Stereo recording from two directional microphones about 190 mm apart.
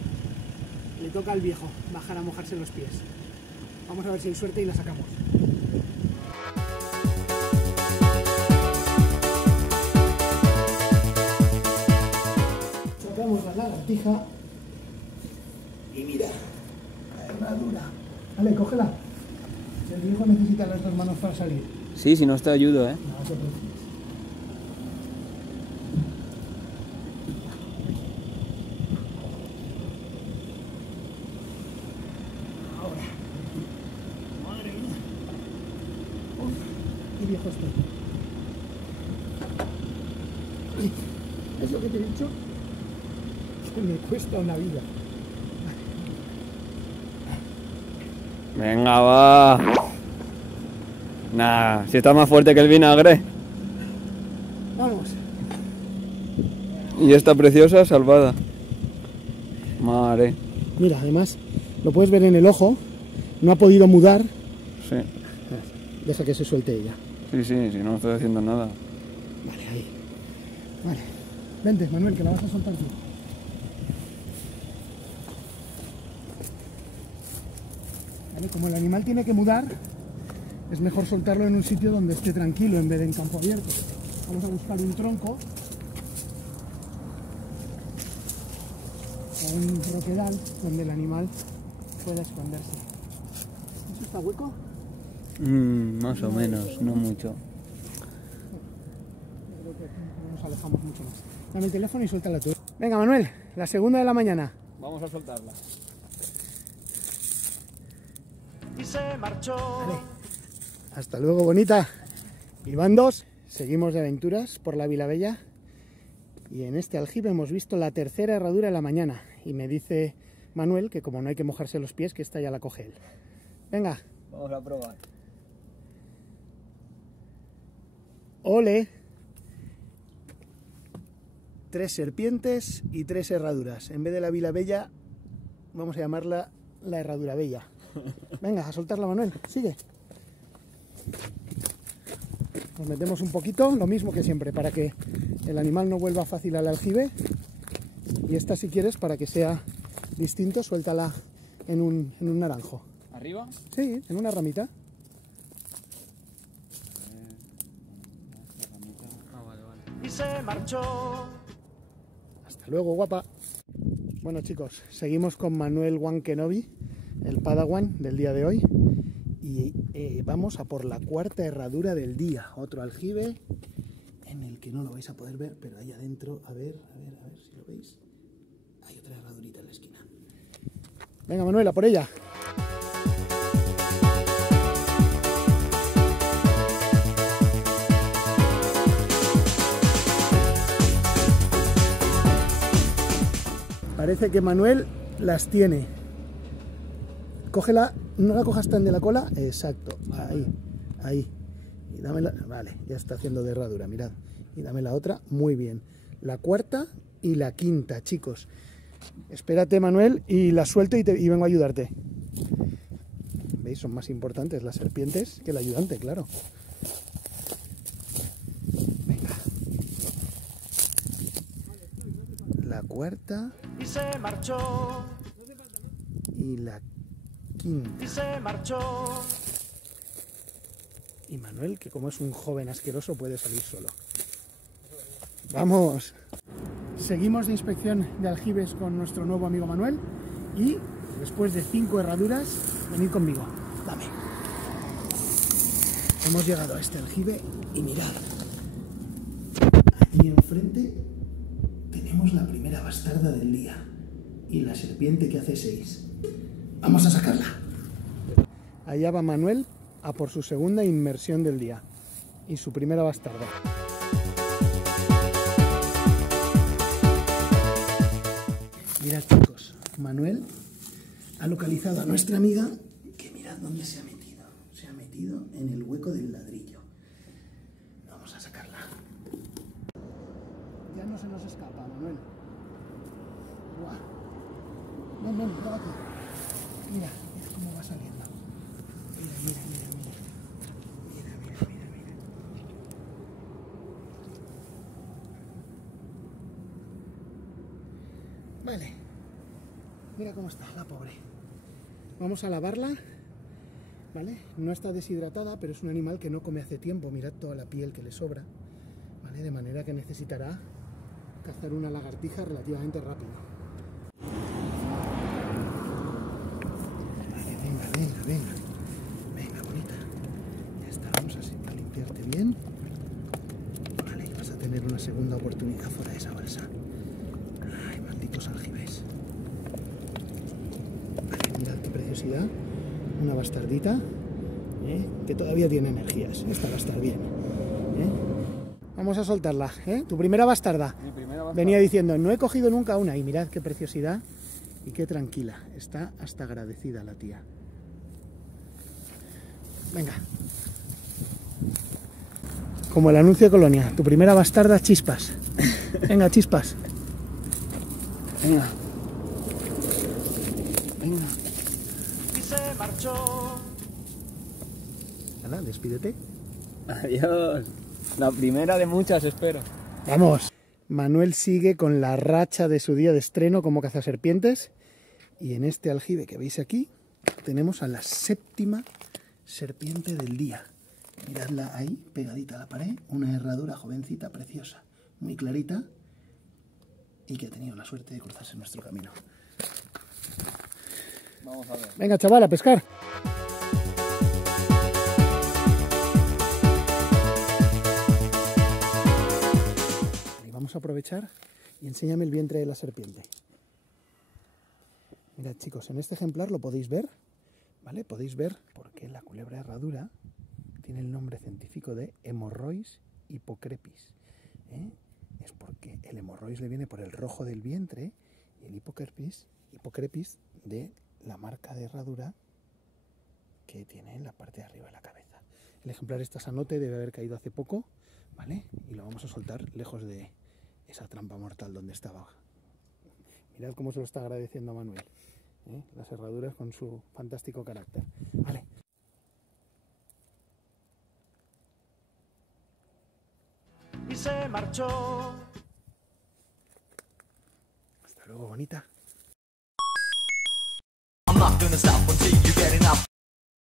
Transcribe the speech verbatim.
Le toca al viejo bajar a mojarse los pies. Vamos a ver si hay suerte y la sacamos. Sacamos la lagartija y mira, la herradura. Vale, cógela. El viejo necesita las dos manos para salir. Sí, si no te ayudo, ¿eh? No, te preocupes. Ahora. Madre mía. Uf, qué viejo estoy. ¿Es lo que te he dicho? Que me cuesta una vida. Venga, va. Nah, si está más fuerte que el vinagre. Vamos. Y esta preciosa salvada. Madre. Mira, además, lo puedes ver en el ojo. No ha podido mudar. Sí. Deja que se suelte ella. Sí, sí, si no estoy haciendo nada. Vale, ahí. Vale. Vente, Manuel, que la vas a soltar tú. Como el animal tiene que mudar, es mejor soltarlo en un sitio donde esté tranquilo en vez de en campo abierto. Vamos a buscar un tronco o un roquedal donde el animal pueda esconderse. ¿Eso está hueco? Mm, más no, o menos, no mucho. Creo que no nos alejamos mucho más. Dame el teléfono y suéltala tú. Venga, Manuel, la segunda de la mañana. Vamos a soltarla. Y se marchó. Vale. Hasta luego, bonita. Y bandos, seguimos de aventuras por la Vilabella. Y en este aljibe hemos visto la tercera herradura de la mañana. Y me dice Manuel que como no hay que mojarse los pies, que esta ya la coge él. Venga. Vamos a probar. Ole. Tres serpientes y tres herraduras. En vez de la Vilabella, vamos a llamarla la herradura bella. Venga, a soltarla, Manuel, sigue. Nos metemos un poquito, lo mismo que siempre, para que el animal no vuelva fácil al aljibe. Y esta, si quieres, para que sea distinto, suéltala en un, en un naranjo. ¿Arriba? Sí, en una ramita. Ah, vale, vale. Y se marchó. Hasta luego, guapa. Bueno, chicos, seguimos con Manuel Wan Kenobi, el Padawan del día de hoy, y eh, vamos a por la cuarta herradura del día, otro aljibe en el que no lo vais a poder ver, pero ahí adentro, a ver, a ver, a ver si lo veis, hay otra herradurita en la esquina. Venga, Manuel, a por ella. Parece que Manuel las tiene. Cógela, no la cojas tan de la cola, exacto, ahí, ahí, y dame la, vale, ya está haciendo de herradura, mirad, y dame la otra, muy bien, la cuarta y la quinta, chicos, espérate, Manuel, y la suelto y, te, y vengo a ayudarte. ¿Veis? Son más importantes las serpientes que el ayudante, claro. Venga, la cuarta y se marchó, y la quinta. Y se marchó. Y Manuel, que como es un joven asqueroso, puede salir solo. ¡Vamos! Seguimos de inspección de aljibes con nuestro nuevo amigo Manuel y después de cinco herraduras, venid conmigo, dame. Hemos llegado a este aljibe y mirad. Aquí enfrente tenemos la primera bastarda del día y la serpiente que hace seis. Vamos a sacarla. Allá va Manuel a por su segunda inmersión del día y su primera bastarda. Mirad chicos, Manuel ha localizado a nuestra amiga que mirad dónde se ha metido. Se ha metido en el hueco del ladrillo. Vamos a sacarla. Ya no se nos escapa, Manuel. Buah. Ven, ven, ven aquí. Mira, mira cómo va saliendo. Mira, mira, mira, mira. Mira, mira, mira, mira. Vale. Mira cómo está la pobre. Vamos a lavarla. ¿Vale? No está deshidratada, pero es un animal que no come hace tiempo. Mirad toda la piel que le sobra. ¿Vale? De manera que necesitará cazar una lagartija relativamente rápido. Vale, venga, venga, venga. Venga, bonita. Ya está, vamos a limpiarte bien. Vale, vas a tener una segunda oportunidad fuera de esa balsa. Ay, malditos aljibes. Vale, mirad qué preciosidad. Una bastardita, ¿eh? Que todavía tiene energías. Esta va a estar bien, ¿eh? Vamos a soltarla, ¿eh? Tu primera bastarda. Mi primera bastarda. Venía diciendo, no he cogido nunca una. Y mirad qué preciosidad y qué tranquila. Está hasta agradecida la tía. Venga. Como el anuncio de Colonia. Tu primera bastarda, Chispas. Venga, Chispas. Venga. Venga. Y se marchó. Hala, despídete. Adiós. La primera de muchas, espero. Vamos. Manuel sigue con la racha de su día de estreno como cazaserpientes. Y en este aljibe que veis aquí, tenemos a la séptima serpiente del día. Miradla ahí, pegadita a la pared. Una herradura jovencita, preciosa, muy clarita. Y que ha tenido la suerte de cruzarse nuestro camino. Vamos a ver. Venga, chaval, a pescar. Vamos a aprovechar y enséñame el vientre de la serpiente. Mirad chicos, en este ejemplar lo podéis ver, ¿vale? Podéis ver porque la culebra herradura tiene el nombre científico de Hemorrhois hippocrepis, ¿eh? Es porque el hemorrois le viene por el rojo del vientre y el hippocrepis, hippocrepis de la marca de herradura que tiene en la parte de arriba de la cabeza. El ejemplar está sanote, debe haber caído hace poco, ¿vale? Y lo vamos a soltar lejos de esa trampa mortal donde estaba. Mirad cómo se lo está agradeciendo a Manuel, ¿eh? Las herraduras con su fantástico carácter. Vale. Y se marchó. Hasta luego, bonita. I'm not gonna stop until you get enough.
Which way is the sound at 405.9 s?
15° left (ahead or behind).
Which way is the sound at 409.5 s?
5° left (ahead or behind).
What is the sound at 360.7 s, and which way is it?
Pigeon, 60° right (ahead or behind).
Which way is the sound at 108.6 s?
Centre (ahead or behind).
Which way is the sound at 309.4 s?
60° left (ahead or behind).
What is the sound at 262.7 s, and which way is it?
Music, 5° right (ahead or behind).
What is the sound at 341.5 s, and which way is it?
Speech, centre (ahead or behind).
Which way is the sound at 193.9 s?
15° left (ahead or behind).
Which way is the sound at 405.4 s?
15° left (ahead or behind).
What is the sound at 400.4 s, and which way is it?
Speech, 15° left (ahead or behind).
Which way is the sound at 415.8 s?
Centre (ahead or behind).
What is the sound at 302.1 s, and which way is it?
Speech, 50° left (ahead or behind).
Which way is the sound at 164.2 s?
5° left (ahead or behind).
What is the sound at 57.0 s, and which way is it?
Speech, 5° left (ahead or behind).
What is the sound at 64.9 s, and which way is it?
Speech, centre (ahead or behind).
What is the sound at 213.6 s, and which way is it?
Speech, centre (ahead or behind).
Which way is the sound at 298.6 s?
70° left (ahead or behind).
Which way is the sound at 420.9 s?
10° left (ahead or behind).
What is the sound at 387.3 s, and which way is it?
Speech, 5° right (ahead or behind).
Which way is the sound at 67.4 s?
5° left (ahead or behind).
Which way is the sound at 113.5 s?
10° left (ahead or behind).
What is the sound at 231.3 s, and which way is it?
Speech, centre (ahead or behind).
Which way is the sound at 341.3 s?
15° left (ahead or behind).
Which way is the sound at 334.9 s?
40° left (ahead or behind).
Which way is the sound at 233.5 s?
70° right (ahead or behind).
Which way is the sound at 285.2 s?
25° left (ahead or behind).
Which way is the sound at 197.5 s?
15° left (ahead or behind).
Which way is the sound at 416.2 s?
15° right (ahead or behind).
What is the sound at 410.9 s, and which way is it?
Speech, 5° right (ahead or behind).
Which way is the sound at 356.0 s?
Centre (ahead or behind).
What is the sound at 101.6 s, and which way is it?
Speech, 40° left (ahead or behind).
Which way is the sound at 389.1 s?
65° right (ahead or behind).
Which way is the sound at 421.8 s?
Centre (ahead or behind).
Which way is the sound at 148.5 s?
10° left (ahead or behind).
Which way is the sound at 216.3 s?
35° right (ahead or behind).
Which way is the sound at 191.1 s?
5° right (ahead or behind).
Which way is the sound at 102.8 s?
10° right (ahead or behind).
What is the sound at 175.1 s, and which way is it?
Speech, 15° left (ahead or behind).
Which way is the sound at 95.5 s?
10° left (ahead or behind).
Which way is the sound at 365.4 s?
Centre (ahead or behind).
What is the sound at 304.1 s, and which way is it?
Speech, 40° left (ahead or behind).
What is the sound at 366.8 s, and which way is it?
Speech, 15° left (ahead or behind).